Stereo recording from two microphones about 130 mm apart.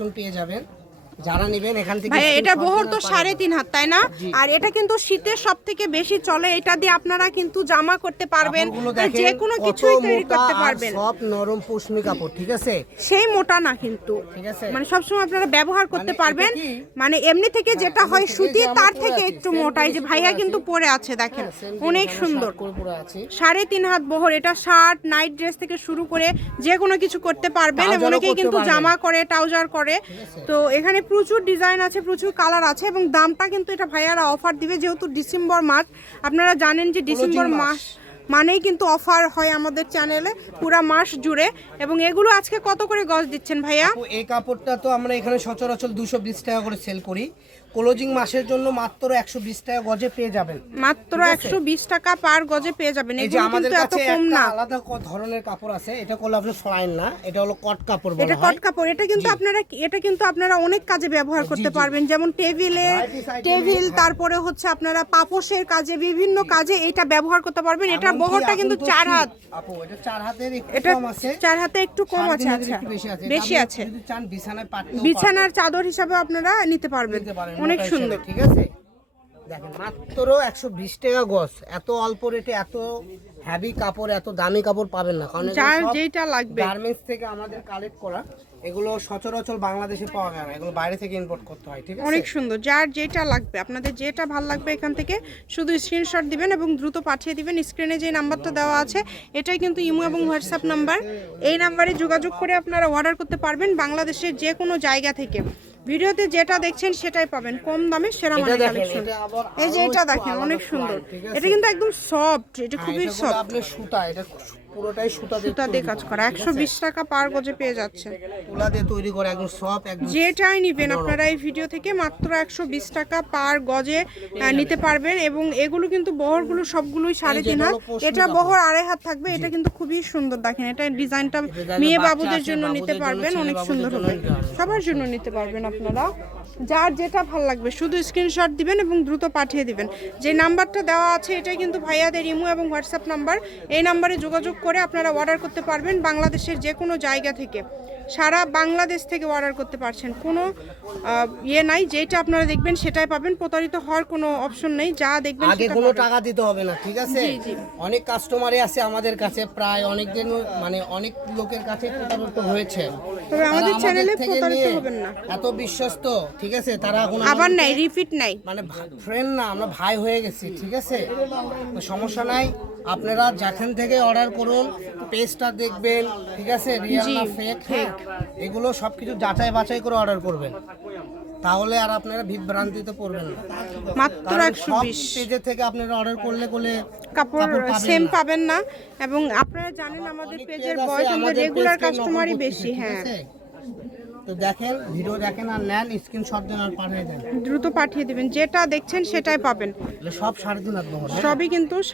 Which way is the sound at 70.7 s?
15° left (ahead or behind).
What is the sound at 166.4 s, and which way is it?
Speech, 70° right (ahead or behind).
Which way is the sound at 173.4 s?
65° right (ahead or behind).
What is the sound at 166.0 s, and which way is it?
Speech, 50° right (ahead or behind).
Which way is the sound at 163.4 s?
25° right (ahead or behind).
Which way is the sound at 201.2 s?
10° right (ahead or behind).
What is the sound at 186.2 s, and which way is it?
A man's voice, 90° right.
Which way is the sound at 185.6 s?
70° right (ahead or behind).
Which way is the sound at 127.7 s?
30° left (ahead or behind).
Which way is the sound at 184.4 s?
10° left (ahead or behind).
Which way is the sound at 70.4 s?
5° left (ahead or behind).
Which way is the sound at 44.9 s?
Centre (ahead or behind).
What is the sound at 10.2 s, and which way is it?
Speech, 30° left (ahead or behind).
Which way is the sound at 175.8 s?
25° right (ahead or behind).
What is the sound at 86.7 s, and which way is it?
A woman's voice, 15° left (ahead or behind).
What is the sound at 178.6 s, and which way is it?
Speech, 20° right (ahead or behind).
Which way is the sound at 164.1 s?
30° right (ahead or behind).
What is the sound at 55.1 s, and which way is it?
Speech, 40° left (ahead or behind).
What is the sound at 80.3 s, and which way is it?
A woman's voice, 20° left (ahead or behind).